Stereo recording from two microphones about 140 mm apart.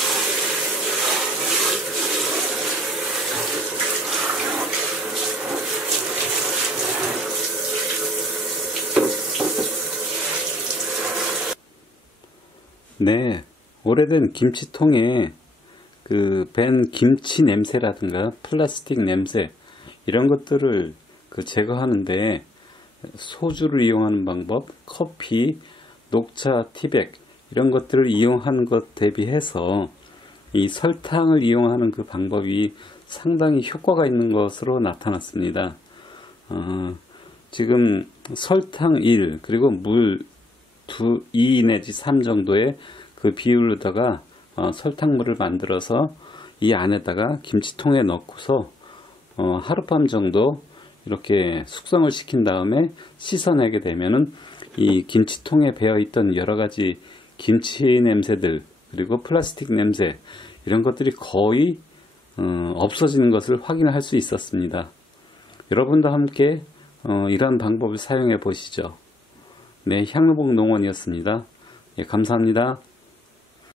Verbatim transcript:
네, 오래된 김치통에 그 밴 김치 냄새라든가 플라스틱 냄새 이런 것들을 그 제거하는데 소주를 이용하는 방법, 커피, 녹차, 티백 이런 것들을 이용하는 것 대비해서 이 설탕을 이용하는 그 방법이 상당히 효과가 있는 것으로 나타났습니다. 어, 지금 설탕 일 그리고 물 이 내지 삼 정도의 그 비율로다가 어, 설탕물을 만들어서 이 안에다가 김치통에 넣고서 어, 하룻밤 정도 이렇게 숙성을 시킨 다음에 씻어내게 되면은 이 김치통에 배어 있던 여러가지 김치 냄새들 그리고 플라스틱 냄새 이런 것들이 거의 어, 없어지는 것을 확인할 수 있었습니다. 여러분도 함께 어, 이러한 방법을 사용해 보시죠. 네, 향로복 농원이었습니다. 예, 감사합니다.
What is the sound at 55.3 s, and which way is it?
Speech, 35° left (ahead or behind).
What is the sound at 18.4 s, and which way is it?
Speech, 35° left (ahead or behind).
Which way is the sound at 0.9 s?
Centre (ahead or behind).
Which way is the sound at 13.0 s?
35° left (ahead or behind).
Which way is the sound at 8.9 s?
5° right (ahead or behind).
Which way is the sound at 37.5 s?
35° left (ahead or behind).